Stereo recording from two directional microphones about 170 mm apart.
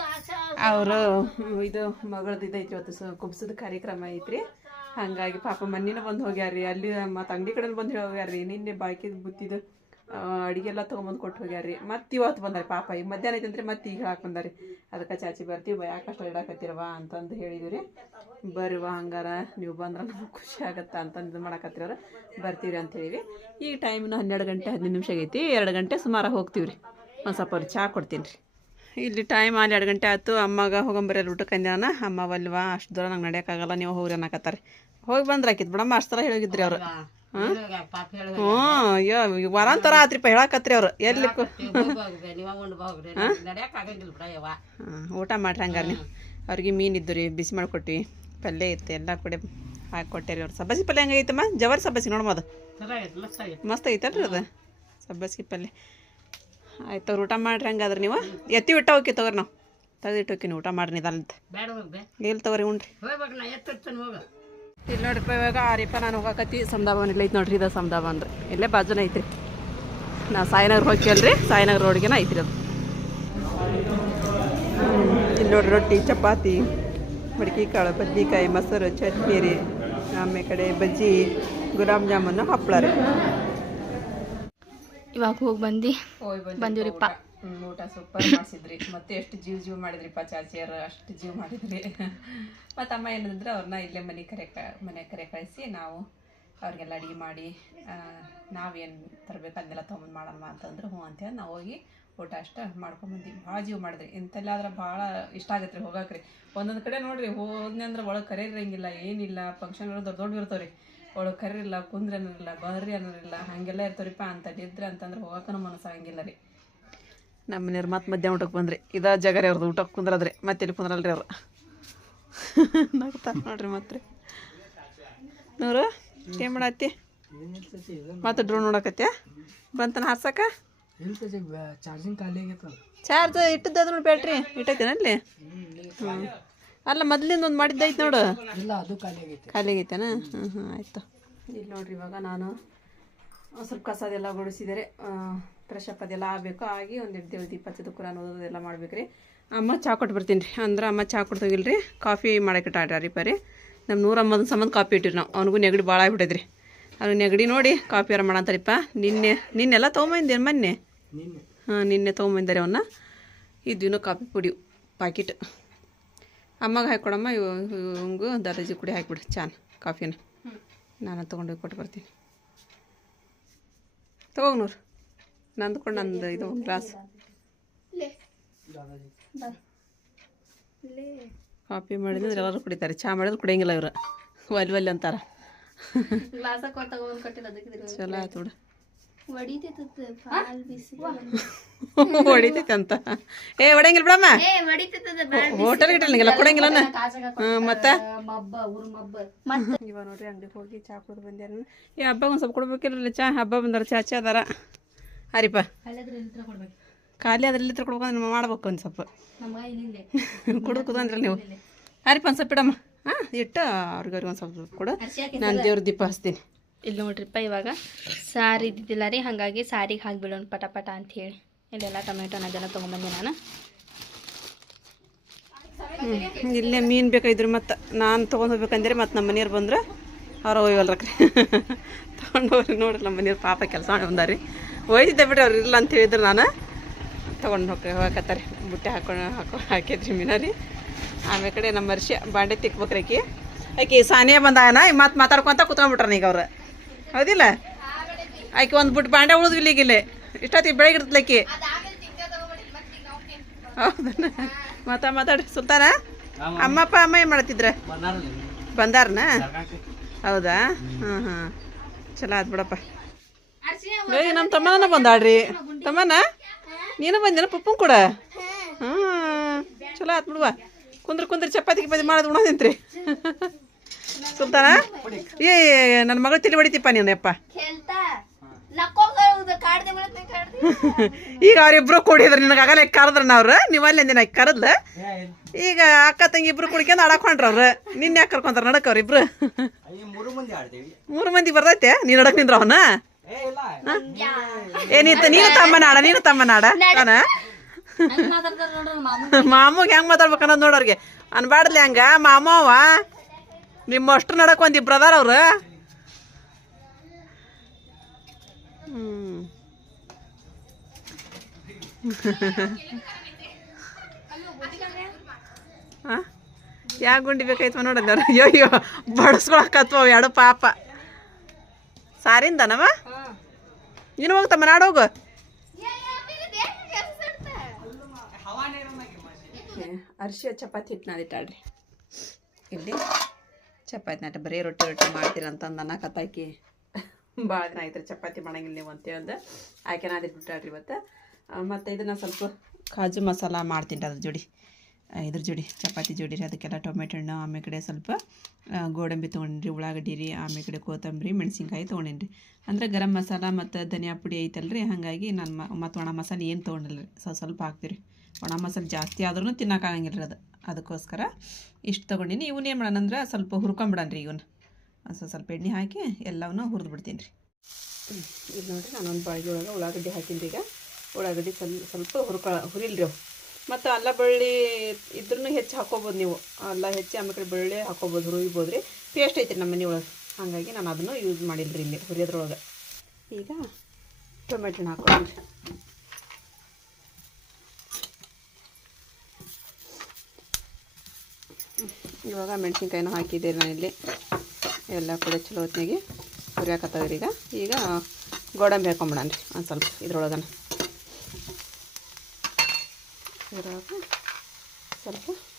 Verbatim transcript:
ಅವರು ಇದು ಮಗಳದಿದ್ದೈತಿ ಇವತ್ತು ಸೊ ಕುಬ್ಸದ ಕಾರ್ಯಕ್ರಮ ಐತ್ರಿ. ಹಾಗಾಗಿ ಪಾಪ ಮಣ್ಣಿನ ಬಂದು ಹೋಗ್ಯಾರ್ರಿ. ಅಲ್ಲಿ ಮತ್ತು ಅಂಗಡಿ ಕಡೆ ಬಂದು ಹೋಗ್ಯಾರ್ರಿ. ನಿನ್ನೆ ಬಾಕಿದ್ ಬುತ್ತಿದ್ದು ಅಡುಗೆಲ್ಲ ತೊಗೊಂಬಂದು ಕೊಟ್ಟು ಹೋಗ್ಯಾರ್ರಿ. ಮತ್ತೆ ಇವತ್ತು ಬಂದಾರೆ ಪಾಪ. ಈಗ ಮಧ್ಯಾಹ್ನ ಐತಂದ್ರೆ ಮತ್ತೆ ಈಗ ಹಾಕಿ ಬಂದಾರೆ. ಅದಕ್ಕೆ ಚಾಚಿ ಬರ್ತೀವಿ ಯಾಕಷ್ಟು ಇಡಾಕತ್ತಿರವ ಅಂತಂದು ಹೇಳಿದ್ವಿ ರೀ. ಬರುವ ಹಂಗಾರ ನೀವು ಬಂದ್ರೆ ನಮ್ಗೆ ಖುಷಿ ಆಗತ್ತೆ ಅಂತಂದು ಇದು ಮಾಡಕತ್ತಿರವ್ರು. ಬರ್ತೀವಿ ಅಂತ ಹೇಳಿವಿ. ಈಗ ಟೈಮಿನ ಹನ್ನೆರಡು ಗಂಟೆ ಹದಿನೈದು ನಿಮಿಷ ಆಗೈತಿ. ಎರಡು ಗಂಟೆ ಸುಮಾರು ಹೋಗ್ತೀವಿ ರೀ. ಒಂದು ಸ್ವಲ್ಪ ಅವ್ರಿಗೆ ಚಹಾ ಕೊಡ್ತೀನಿ ರೀ. ಇಲ್ಲಿ ಟೈಮ್ ಅಲ್ಲಿ ಎರಡು ಗಂಟೆ ಆಯ್ತು. ಅಮ್ಮಗೆ ಹೋಗಂಬರ್ಯಾರ ಊಟಕ್ಕೆ ಅಂದ್ಯಾನ. ಅಮ್ಮ ಅಲ್ವಾ ಅಷ್ಟು ದೂರ ನಂಗೆ ನಡೆಯೋಕ್ಕಾಗಲ್ಲ, ನೀವು ಹೋಗ್ರಿ ಅನ್ನಕತ್ತಾರೆ. ಹೋಗಿ ಬಂದ್ರೆ ಆಕಿತ್ತು ಬಿಡಮ್ಮ, ಅಷ್ಟು ಥರ ಹೇಳಿದ್ರಿ ಅವ್ರು. ಹಾಂ ಹ್ಞೂ ಅಯ್ಯೋ ವರಾಂತರ ಆತ್ರಿಪ್ಪ ಹೇಳಕತ್ರಿ ಅವ್ರು. ಎಲ್ಲಿ ಹಾಂ ಊಟ ಮಾಡ್ರಿ ಹಂಗಾರೆ ನೀವು. ಅವ್ರಿಗೆ ಮೀನು ಇದ್ದು ರೀ, ಬಿಸಿ ಮಾಡಿಕೊಟ್ವಿ. ಪಲ್ಯ ಇತ್ತು, ಎಲ್ಲ ಕೂಡ ಹಾಕಿ ಕೊಟ್ಟೇರಿ ಅವ್ರು. ಸಬ್ಬಸಿ ಪಲ್ಯ ಹೆಂಗೈತಮ್ಮ? ಜವಾರಿ ಸಬ್ಬಸಿ ನೋಡ್ಬೋದು, ಮಸ್ತ್ ಐತಲ್ರಿ ಅದು ಸಬ್ಬಸಿ ಪಲ್ಯ. ಆಯ್ತು ಅವ್ರು ಊಟ ಮಾಡ್ರಿ ಹಂಗಾದ್ರೆ. ನೀವು ಎತ್ತಿ ಬಿಟ್ಟ ಹೋಗಿ ತಗೋರಿ, ನಾವು ತೆಗೆದಿಟ್ಟು ಹೋಗ್ತೀನಿ. ಊಟ ಮಾಡ್ರಿ ನಿಧಾನಂತ ಇಲ್ಲಿ ತಗೋರಿ ಉಣ್ರಿ. ಇಲ್ಲಿ ನೋಡ್ರಿಪ್ಪ ಇವಾಗ ಆರಿಪ್ಪ ನಾನು ಹೋಗಕತ್ತಿ. ಸಮದಾಬಾನ್ ಇಲ್ಲ ಐತೆ ನೋಡ್ರಿ. ಇದು ಸಮದಾಬಾನ್ ರೀ, ಇಲ್ಲೇ ಬಾಜುನ ಐತ್ರಿ. ನಾ ಸಾಯಿನಗರ್ ಹೋಗ್ಯಲ್ರಿ, ಸಾಯಿನಗರ್ ರೋಡ್ಗೆನ ಐತ್ರಿ ಅದು. ಇಲ್ಲಿ ನೋಡ್ರಿ ರೊಟ್ಟಿ, ಚಪಾತಿ, ಮಡಿಕೆ ಕಾಳು, ಬದ್ನಿಕಾಯಿ, ಮೊಸರು, ಚಟ್ನಿ ರೀ. ಆಮೇಲೆ ಕಡೆ ಬಜ್ಜಿ, ಗುಲಾಬ್ ಜಾಮೂನು, ಹಪ್ಪಳ ರೀ. ಇವಾಗ ಹೋಗಿ ಬಂದು ಬಂದಿವ್ರಿಪ್ಪ. ಊಟ ಸೂಪರ್ ಮಾಡಿಸಿದ್ರಿ. ಮತ್ತೆ ಎಷ್ಟು ಜೀವ ಜೀವ ಮಾಡಿದ್ರಿಪ್ಪ ಚಾಚಿಯರು, ಅಷ್ಟು ಜೀವ ಮಾಡಿದ್ರಿ. ಮತ್ತು ಅಮ್ಮ ಏನಂದ್ರೆ ಅವ್ರನ್ನ ಇಲ್ಲೇ ಮನೆ ಕರೆ ಮನೆ ಕರೆ ಕಳಿಸಿ ನಾವು ಅವ್ರಿಗೆಲ್ಲ ಅಡುಗೆ ಮಾಡಿ ನಾವೇನು ತರಬೇಕು ಅದನ್ನೆಲ್ಲ ತೊಗೊಂಡು ಮಾಡೋಣ ಅಂತಂದ್ರೆ ಹ್ಞೂ ಅಂತೇಳಿ ನಾವು ಹೋಗಿ ಊಟ ಅಷ್ಟು ಮಾಡ್ಕೊಂಬಂದ್ವಿ. ಭಾಳ ಜೀವ ಮಾಡಿದ್ರಿ. ಇಂಥಲ್ಲಾದ್ರೆ ಭಾಳ ಇಷ್ಟ ಆಗತ್ತೆ ರೀ ಹೋಗಕ್ಕೆ ರೀ. ಒಂದೊಂದು ಕಡೆ ನೋಡಿರಿ ಹೋದ್ನಿ ಅಂದ್ರೆ ಒಳಗೆ ಕರೆಯಿರಂಗಿಲ್ಲ, ಏನಿಲ್ಲ. ಫಂಕ್ಷನ್ಗಳು ದೊಡ್ಡ ದೊಡ್ಡ ಇರ್ತಾವೆ ರೀ, ಒಳಗೆ ಕರಿರಿಲ್ಲ, ಕುಂದ್ರೆ ಅನ್ನೋರಿಲ್ಲ, ಬರ್ರಿ ಅನ್ನೋರಿಲ್ಲ, ಹಾಗೆಲ್ಲ ಇರ್ತಾವ್ರಿಪ್ಪ. ಅಂತ ಇದ್ರೆ ಅಂತಂದ್ರೆ ಹೋಗಕ್ಕೂ ಮನಸ್ಸಾಗಂಗಿಲ್ಲ ರೀ. ನಮ್ಮ ಮನೆಯವ್ರು ಮತ್ತೆ ಮಧ್ಯಾಹ್ನ ಊಟಕ್ಕೆ ಬಂದ್ರಿ. ಇದ ಜಗರಿ ಅವ್ರದ್ದು ಊಟಕ್ಕೆ ಕುಂದ್ರದ್ರಿ. ಮತ್ತೆ ಇಲ್ಲಿ ಕುಂದ್ರಲ್ರಿ ಅವ್ರು ನಗ್ತಾರೆ ನೋಡ್ರಿ. ಮತ್ತೆ ನೂರು ಏನು ಮಾಡತ್ತಿ? ಮತ್ತೆ ಡ್ರೋನ್ ನೋಡಕತ್ಯ ಬಂತನ ಹಾರ್ಸಕ? ಚಾರ್ಜಿಂಗ್ ಖಾಲಿ ಆಗೈತಲ್ಲ. ಚಾರ್ಜ್ ಇಟ್ಟದ್ದು ನೋಡಿ, ಬ್ಯಾಟ್ರಿ ಇಟ್ಟೈತೇನಲ್ಲಿ? ಹ್ಞೂ ಅಲ್ಲ ಮೊದ್ಲಿಂದ ಒಂದು ಮಾಡಿದ್ದೈತೆ ನೋಡು. ಇಲ್ಲ ಅದು ಖಾಲಿ ಆಗೈತೆ. ಖಾಲಿ ಆಗೈತೇನ? ಹ್ಞೂ ಹ್ಞೂ ಆಯಿತು. ಇಲ್ಲಿ ನೋಡ್ರಿ ಇವಾಗ ನಾನು ಸ್ವಲ್ಪ ಕಸ ಅದೆಲ್ಲ ಗುಡಿಸಿದರೆ ಫ್ರೆಶ್ ಅಪ್ ಅದೆಲ್ಲ ಆಗಬೇಕು. ಆಗಿ ಒಂದೆರಡು ದೇವ್ ದೀಪ ಹಚ್ಚೋದು, ಕುರಾನ್ ಓದೋದೆಲ್ಲ ಮಾಡ್ಬೇಕು ರೀ. ಅಮ್ಮ ಚಹಾ ಕೊಟ್ಟು ಬರ್ತೀನಿ ರೀ. ಅಂದ್ರೆ ಅಮ್ಮ ಚಹಾ ಕೊಡ್ತೋಗಿಲ್ಲ ರೀ, ಕಾಫಿ ಮಾಡಕ್ಕೆ ಆಡ್ರಿ ಪರಿ. ನಮ್ಮ ನೂರಮ್ಮದ ಸಂಬಂಧ ಕಾಫಿ ಇಟ್ಟಿರಿ ನಾವು. ಅವನಿಗೂ ನೆಗಡಿ ಭಾಳ ಆಗ್ಬಿಟ್ಟೈತೆ ರೀ. ಅವ್ನಿಗೆ ನೆಗಡಿ ನೋಡಿ ಕಾಫಿ ಯಾರು ಮಾಡಂತಾರಿಪ್ಪ. ನಿನ್ನೆ ನಿನ್ನೆಲ್ಲ ತೊಗೊಂಬಂದೇನು ಮೊನ್ನೆ? ಹಾಂ ನಿನ್ನೆ ತೊಗೊಂಬಂದಾರೆ ಅವನ್ನ. ಇದ್ವಿನೂ ಕಾಫಿ ಪುಡಿ ಪ್ಯಾಕೆಟ್ ಅಮ್ಮಗೆ ಹಾಕ್ಕೊಡಮ್ಮ. ಇವು ಇವಂಗೂ ದಾದಾಜಿ ಕುಡಿ ಹಾಕಿಬಿಡು ಚಾನ್ ಕಾಫಿನ. ನಾನು ತೊಗೊಂಡೋಗಿ ಕೊಟ್ಟು ಬರ್ತೀನಿ. ತಗೋಗಿ ನೂರು ನಂದ್ಕೊಂಡು ನಂದು ಇದು ಗ್ಲಾಸ್ ಕಾಫಿ ಮಾಡಿದ್ರೆ ಎಲ್ಲರೂ ಕುಡಿತಾರೆ. ಚಹಾ ಮಾಡಿದ್ರೆ ಕುಡಿಯಂಗಿಲ್ಲ ಇವರು, ಒಲ್ಲಿ ಒಲ್ಲಿ ಅಂತಾರೆ. ಚಲೋ ಆಯ್ತು ಬಿಡು. ಹೊಡಿತೈತೆ ಅಂತ ಏ ಹೊಡಂಗಿಲ್ಲ ಬಿಡಮ್ಮ. ಹೋಟೆಲ್ ಗಿಟ್ಟಲ್ಲ ಕೊಡಂಗಿಲ್ಲ. ಹ್ಞೂ ಮತ್ತೆ ಇವಾಗ ನೋಡ್ರಿ ಅಂಗಡಿಗೆ ಹೋಗಿ ಚಹಾ ಕುಡಿದು ಬಂದ್ಯಾರ. ಈ ಹಬ್ಬ ಒಂದು ಸ್ವಲ್ಪ ಕೊಡ್ಬೇಕಿರಲಿಲ್ಲ ಚಹಾ. ಹಬ್ಬ ಬಂದಾರ ಚಾಚಿ ಅದಾರ. ಹರಿಪ ಖಾಲಿ ಅದ್ರಲ್ಲಿ ಇತ್ರ ಕೊಡ್ಬೇಕು ಅಂದ್ರೆ ಮಾಡ್ಬೇಕು ಒಂದು ಸ್ವಲ್ಪ ಕುಡಿದು ಕುದಂದ್ರಲ್ಲ ನೀವು ಹರಿಪ ಒಂದು ಸ್ವಲ್ಪ ಇಡಮ್ಮ ಹಾಂ ಇಟ್ಟು ಅವ್ರಿಗವ್ರಿಗೆ ಒಂದು ಸ್ವಲ್ಪ ಕೊಡು ನಾನು ದೇವ್ರ ದೀಪ ಹಚ್ತೀನಿ ಇಲ್ಲಿ ನೋಡ್ರಿಪ್ಪ ಇವಾಗ ಸಾರು ಇದ್ದಿದ್ದಿಲ್ಲ ರೀ ಹಾಗಾಗಿ ಸಾರಿಗೆ ಹಾಕಿಬಿಡೋಣ ಪಟ ಪಟ ಅಂಥೇಳಿ ಇಲ್ಲೆಲ್ಲ ಟೊಮೆಟೊನ ಅದೆಲ್ಲ ತೊಗೊಂಬಂದೆ ನಾನು ಇಲ್ಲೇ ಮೀನು ಬೇಕಾಗಿದ್ರಿ ಮತ್ತು ನಾನು ತೊಗೊಂಡು ಹೋಗ್ಬೇಕಂದ್ರೆ ಮತ್ತು ನಮ್ಮ ಮನೆಯವ್ರು ಬಂದ್ರೆ ಅವ್ರು ಒಯ್ಯಲ್ರಕ್ರಿ ತೊಗೊಂಡು ಹೋಗ್ರಿ ನೋಡ್ರಿ ನಮ್ಮ ಮನೆಯವ್ರು ಪಾಪ ಕೆಲಸ ಮಾಡಿ ಬಂದಾರಿ ಒಯ್ದಿದ್ದೆ ಬಿಡ್ರಿ ಅವ್ರು ಇಲ್ಲ ಅಂತ ಹೇಳಿದ್ರು ನಾನು ತೊಗೊಂಡು ಹೋಗಿ ಹೋಗಕತ್ತಾರೆ ಬುಟ್ಟೆ ಹಾಕೊಂಡು ಹಾಕೋ ಹಾಕಿದ್ರಿ ಮೀನ ರೀ ಆಮೇಲೆ ಕಡೆ ನಮ್ಮ ವರ್ಷ ಬಾಂಡೆ ತಿಕ್ಬೇಕ್ರಿ ಆಕಿ ಆಕಿ ಸಾನಿಯಾ ಬಂದಾನ ಮತ್ತು ಮಾತಾಡ್ಕೊತ ಕುತ್ಕೊಂಡ್ಬಿಟ್ರ ಈಗ ಅವ್ರು ಹೌದಿಲ್ಲ ಆಕೆ ಒಂದು ಬುಟ್ಟು ಬಾಂಡೆ ಉಳಿದ್ವಿಲ್ಲ ಈಗಿಲ್ಲೇ ಇಷ್ಟೊತ್ತಿಗೆ ಬೆಳಗ್ಗೆ ಇರ್ತಲ್ಲ ಆಕಿ ಹೌದನ ಮಾತಾ ಮಾತಾಡಿ ಸುಲ್ತಾನ ಅಮ್ಮಪ್ಪ ಅಮ್ಮ ಏನು ಮಾಡ್ತಿದ್ರ ಬಂದಾರನ ಹೌದಾ ಹಾಂ ಹಾಂ ಚಲೋ ಆಯ್ತು ಬಿಡಪ್ಪ ಬೆಳಿಗ್ಗೆ ನಮ್ಮ ತಮ್ಮನ ಬಂದಾಡ್ರಿ ತಮ್ಮನ ನೀನು ಬಂದೇನ ಪಪ್ಪನ್ ಕೂಡ ಹಾಂ ಚಲೋ ಆಯ್ತು ಬಿಡುವ ಕುಂದ್ರ ಕುಂದ್ರ ಚಪಾತಿಗೆ ಬದಿ ಮಾಡೋದು ಉಣೋದಿಂತ್ರಿ ಸುಲ್ತಾನ ಏ ನನ್ನ ಮಗಳು ತಿಳಿ ಹೊಡಿತೀಪ್ಪ ನೀನು ಯಪ್ಪ ಈಗ ಅವ್ರಿಬ್ರು ಕೂಡಿದ್ರು ನಿನಗೆ ಆಗಲ್ಲ ಕರೆದ್ರನ ಅವ್ರು ನೀವು ಅಲ್ಲಿ ಅಂದಿನ ಕರೆದ್ಲ ಈಗ ಅಕ್ಕ ತಂಗಿ ಇಬ್ರು ಕುಡ್ಕೊಂಡು ಆಡಕೊಂಡ್ರ ಅವ್ರು ನಿನ್ನ ಯಾಕೆ ಕರ್ಕೊಂತಾರ ನಡಕ್ ಅವ್ರಿಬ್ರು ಮೂರು ಮಂದಿ ಬರ್ತೈತೆ ನೀನು ನಡಕ್ ನಿಂದ್ರ ಅವನ ಏನಿತ್ತು ನೀನು ತಮ್ಮನಾಡ ನೀನು ತಮ್ಮನಾಡ ನಾನ ಮಾಮಗೆ ಹೆಂಗ್ ಮಾತಾಡ್ಬೇಕು ಅನ್ನೋದು ನೋಡೋರ್ಗೆ ಅನ್ಬಾಡ್ಲಿ ಹಂಗ ಮಾಮವ ನಿಮ್ಮ ಅಷ್ಟು ನಡಕ್ ಒಂದ್ ಇಬ್ರು ಅದಾರ ಅವ್ರು ಹ್ಮ್ ಹಾಂ ಯಾಕೆ ಗುಂಡಿ ಬೇಕಾಯ್ತವ ನೋಡೋದು ಅವ್ರು ಅಯ್ಯೋ ಅಯ್ಯೋ ಬಡಿಸ್ಕೊಳಕತ್ವ ಎರಡು ಪಾಪ ಸಾರಿಂದನವ ನೀನು ಹೋಗ್ತಮ್ಮ ನಾಡೋಗು ಅರಿಶಿ ಚಪಾತಿ ಹಿಟ್ಟು ನಾದಿಟ್ಟಾಳ್ರಿ ಇಲ್ಲಿ ಚಪಾತಿ ನಾಟ ಬರೀ ರೊಟ್ಟಿ ರೊಟ್ಟಿ ಮಾಡ್ತೀರಂತಂದು ಅನ್ನಕತ್ತಾಕಿ ಭಾಳ ದಿನ ಆಯ್ತು ಚಪಾತಿ ಮಾಡಂಗಿಲ್ಲ ನೀವು ಅಂತೇಳ್ದು ಆಕೆ ನಾದಿಟ್ಬಿಟ್ಟಾಳ್ರಿ ಇವತ್ತು ಮತ್ತು ಇದನ್ನು ಸ್ವಲ್ಪ ಕಾಜು ಮಸಾಲ ಮಾಡ್ತೀನಿ ಅದ್ರ ಜೋಡಿ ಇದ್ರ ಜೋಡಿ ಚಪಾತಿ ಜೋಡಿ ರೀ ಅದಕ್ಕೆಲ್ಲ ಟೊಮೆಟೊ ಹಣ್ಣು ಆಮೇಲೆ ಕಡೆ ಸ್ವಲ್ಪ ಗೋಡಂಬಿ ತೊಗೊಂಡ್ರಿ ಉಳ್ಳಾಗಡ್ಡಿ ರೀ ಆಮೇಲೆ ಕಡೆ ಕೊತ್ತಂಬರಿ ಮೆಣಸಿನ್ಕಾಯಿ ತೊಗೊಂಡಿನಿ ಅಂದರೆ ಗರಂ ಮಸಾಲ ಮತ್ತು ಧನಿಯಾ ಪುಡಿ ಐತಲ್ರಿ ಹಾಗಾಗಿ ನಾನು ಮತ್ತು ಒಣ ಮಸಾಲೆ ಏನು ತೊಗೊಂಡಿಲ್ಲ ರೀ ಸ್ವಲ್ಪ ಸ್ವಲ್ಪ ಹಾಕ್ತೀರಿ ಒಣ ಮಸಾಲೆ ಜಾಸ್ತಿ ಆದ್ರೂ ತಿನ್ನೋಕ್ಕಾಗಂಗಿಲ್ಲ ರೀ ಅದು ಅದಕ್ಕೋಸ್ಕರ ಇಷ್ಟು ತೊಗೊಂಡಿನಿ ಇವನ್ನ ಏನು ಮಾಡೋಣಂದ್ರೆ ಸ್ವಲ್ಪ ಹುರ್ಕೊಂಬಿಡಣ್ರಿ ಇವನ್ನ ಸ್ವಲ್ಪ ಸ್ವಲ್ಪ ಎಣ್ಣೆ ಹಾಕಿ ಎಲ್ಲವನ್ನೂ ಹುರಿದು ಬಿಡ್ತೀನಿ ರೀ ಇದು ನೋಡಿರಿ ನಾನೊಂದು ಬಾಳಿಗೆ ಒಳಗೆ ಉಳ್ಳಾಗಡ್ಡಿ ಹಾಕೀನಿ ರೀ ಈಗ ಉಳ್ಳಾಗಡ್ಡಿ ಸ್ವಲ್ಪ ಸ್ವಲ್ಪ ಹುರ್ಕೊ ಹುರಿಲ್ರಿ ಅವು ಮತ್ತು ಅಲ್ಲ ಬೆಳ್ಳಿ ಇದ್ರೂ ಹೆಚ್ಚು ಹಾಕೋಬೋದು ನೀವು ಅಲ್ಲ ಹೆಚ್ಚು ಆಮೇಲೆ ಕಡೆ ಬೆಳ್ಳಿ ಹಾಕೋಬೋದು ಹುರಿಬೋದು ರೀ ಪೇಸ್ಟ್ ಐತೆ ನಮ್ಮ ಮನೆ ಒಳಗೆ ಹಾಗಾಗಿ ನಾನು ಅದನ್ನು ಯೂಸ್ ಮಾಡಿಲ್ಲ ರೀ ಇಲ್ಲಿ ಹುರಿಯೋದ್ರೊಳಗೆ ಈಗ ಟೊಮೆಟೊನ ಹಾಕೋಣ ಇವಾಗ ಮೆಣಸಿನ್ಕಾಯಿನೂ ಹಾಕಿದ್ದೆ ನಾನಿಲ್ಲಿ ಎಲ್ಲ ಕೂಡ ಚಲೋ ಹೊತ್ತಿನಾಗೆ ಹುರಿಯಾಕತ್ತವ್ರಿ ಈಗ ಈಗ ಗೋಡಂಬಿ ಹಾಕೊಂಬಿಡಣ ರೀ ಒಂದು ಸ್ವಲ್ಪ ಇದ್ರೊಳಗನ ಇದ್ರಾಗ ಸ್ವಲ್ಪ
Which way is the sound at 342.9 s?
35° left (ahead or behind).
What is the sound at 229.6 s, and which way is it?
A woman's voice, centre (ahead or behind).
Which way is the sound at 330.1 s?
10° left (ahead or behind).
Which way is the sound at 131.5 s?
25° left (ahead or behind).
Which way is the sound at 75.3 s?
Centre (ahead or behind).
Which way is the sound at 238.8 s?
5° left (ahead or behind).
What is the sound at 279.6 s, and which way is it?
A woman's voice, 20° left (ahead or behind).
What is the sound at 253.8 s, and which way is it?
A woman's voice, 10° left (ahead or behind).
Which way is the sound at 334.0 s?
Centre (ahead or behind).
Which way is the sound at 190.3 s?
10° left (ahead or behind).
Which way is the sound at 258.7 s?
15° left (ahead or behind).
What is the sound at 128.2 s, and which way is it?
Speech, 15° left (ahead or behind).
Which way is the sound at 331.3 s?
45° left (ahead or behind).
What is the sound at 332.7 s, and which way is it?
A woman's voice, 10° left (ahead or behind).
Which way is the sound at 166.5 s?
25° left (ahead or behind).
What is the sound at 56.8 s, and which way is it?
Speech, centre (ahead or behind).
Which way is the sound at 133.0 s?
5° left (ahead or behind).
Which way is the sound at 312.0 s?
10° left (ahead or behind).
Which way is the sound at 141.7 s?
10° left (ahead or behind).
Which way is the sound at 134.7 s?
15° left (ahead or behind).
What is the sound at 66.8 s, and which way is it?
Speech, 20° left (ahead or behind).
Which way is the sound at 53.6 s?
10° left (ahead or behind).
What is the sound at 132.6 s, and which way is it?
Speech, 15° left (ahead or behind).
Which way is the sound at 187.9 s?
25° left (ahead or behind).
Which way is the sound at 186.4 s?
10° right (ahead or behind).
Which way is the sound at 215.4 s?
30° left (ahead or behind).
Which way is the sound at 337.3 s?
10° left (ahead or behind).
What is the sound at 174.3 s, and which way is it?
A woman's voice, 15° left (ahead or behind).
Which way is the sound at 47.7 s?
20° left (ahead or behind).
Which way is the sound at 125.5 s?
15° left (ahead or behind).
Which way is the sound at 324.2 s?
15° left (ahead or behind).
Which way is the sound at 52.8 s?
Centre (ahead or behind).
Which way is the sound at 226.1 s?
10° left (ahead or behind).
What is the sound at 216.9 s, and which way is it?
A woman's voice, 5° right (ahead or behind).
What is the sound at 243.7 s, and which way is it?
A man's voice, 40° left (ahead or behind).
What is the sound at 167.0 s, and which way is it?
Speech, 25° left (ahead or behind).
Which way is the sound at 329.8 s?
5° left (ahead or behind).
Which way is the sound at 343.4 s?
20° left (ahead or behind).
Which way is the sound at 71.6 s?
5° left (ahead or behind).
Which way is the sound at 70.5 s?
15° left (ahead or behind).